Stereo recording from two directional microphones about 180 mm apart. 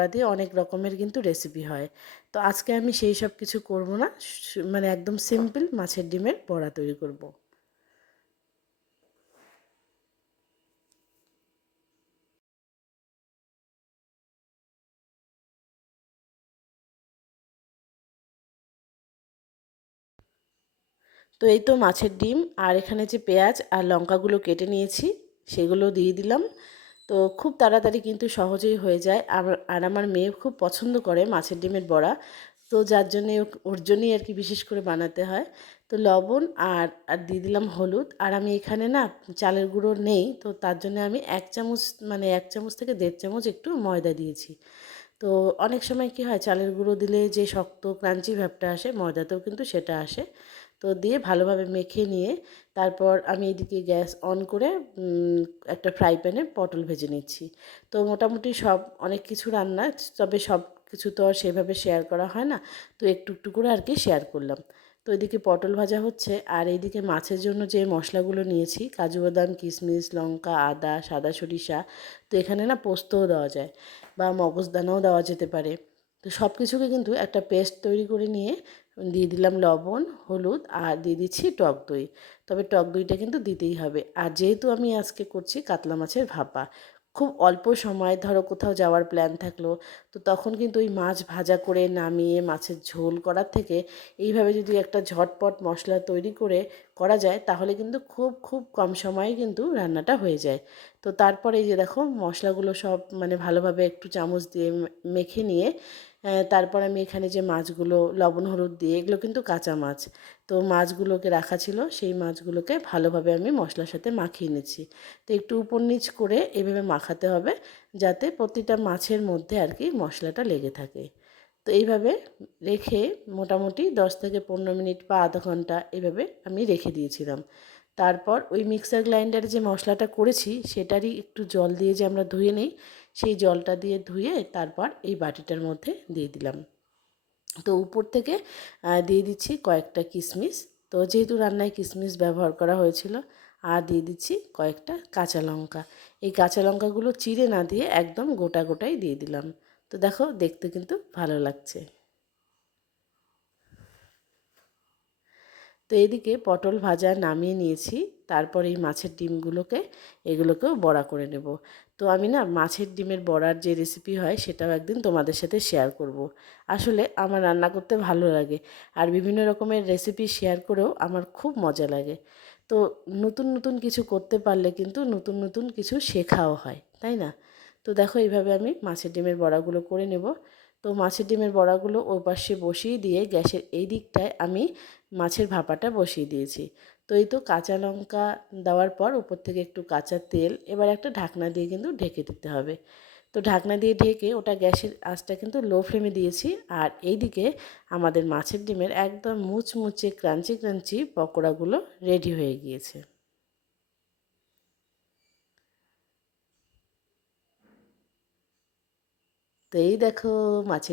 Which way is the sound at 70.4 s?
40° left (ahead or behind).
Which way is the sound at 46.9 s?
40° left (ahead or behind).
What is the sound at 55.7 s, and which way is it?
Speech, 40° left (ahead or behind).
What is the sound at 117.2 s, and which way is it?
A woman's voice, 40° left (ahead or behind).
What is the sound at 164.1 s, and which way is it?
A woman's voice, 45° left (ahead or behind).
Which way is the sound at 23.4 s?
45° left (ahead or behind).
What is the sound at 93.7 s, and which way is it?
Speech, 40° left (ahead or behind).